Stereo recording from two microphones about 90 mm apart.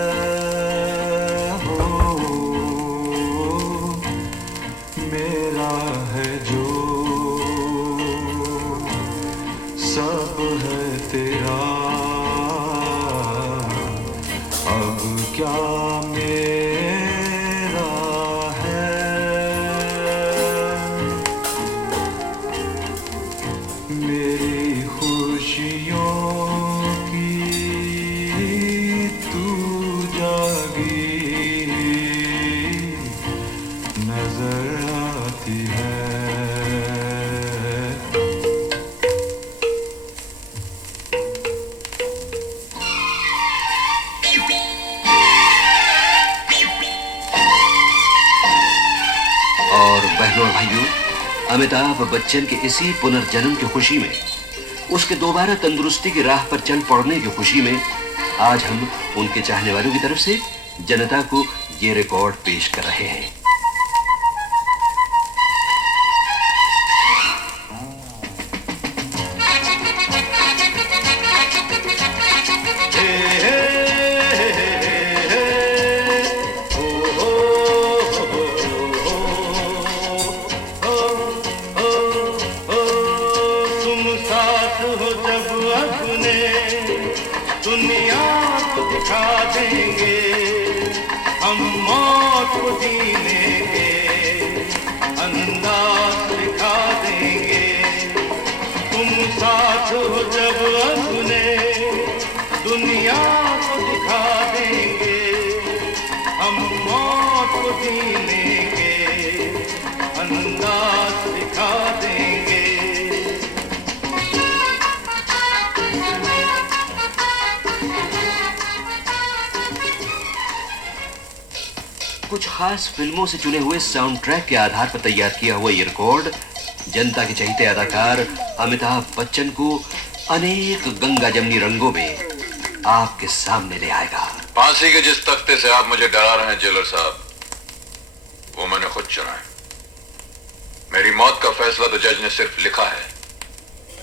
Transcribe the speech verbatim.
मेरा है जो सब है तेरा, अब क्या मेरा है। मेरी खुशियों की तू जागी नजर आती है। और बहनों और भाइयों, अमिताभ बच्चन के इसी पुनर्जन्म की खुशी में, उसके दोबारा तंदुरुस्ती की राह पर चल पड़ने की खुशी में आज हम उनके चाहने वालों की तरफ से जनता को ये रिकॉर्ड पेश कर रहे हैं। दुनिया को दिखा देंगे हम मौत को जीने के अंदाज दिखा देंगे। तुम साथ हो जब अपने दुनिया को दिखा देंगे हम मौत को जीने के अंदाज दिखा देंगे। कुछ खास फिल्मों से चुने हुए साउंड ट्रैक के आधार पर तैयार किया हुआ ये रिकॉर्ड जनता के चहेते अदाकार अमिताभ बच्चन को अनेक गंगा जमनी रंगों में आपके सामने ले आएगा। फांसी के जिस तख्ते से आप मुझे डरा रहे हैं जेलर साहब, वो मैंने खुद चुना है। मेरी मौत का फैसला तो जज ने सिर्फ लिखा है,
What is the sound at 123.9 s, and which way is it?
Speech, 25° right (ahead or behind).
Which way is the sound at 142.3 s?
35° right (ahead or behind).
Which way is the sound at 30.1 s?
25° right (ahead or behind).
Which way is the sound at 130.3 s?
20° right (ahead or behind).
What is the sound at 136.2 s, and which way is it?
Speech, 40° right (ahead or behind).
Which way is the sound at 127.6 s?
10° right (ahead or behind).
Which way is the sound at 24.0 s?
30° right (ahead or behind).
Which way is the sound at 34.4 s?
30° right (ahead or behind).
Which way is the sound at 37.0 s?
30° right (ahead or behind).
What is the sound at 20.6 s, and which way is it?
Music, 30° right (ahead or behind).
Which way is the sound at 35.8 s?
25° right (ahead or behind).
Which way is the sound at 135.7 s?
20° right (ahead or behind).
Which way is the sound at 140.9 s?
20° right (ahead or behind).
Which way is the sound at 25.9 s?
30° right (ahead or behind).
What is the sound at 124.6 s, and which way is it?
Speech, 5° right (ahead or behind).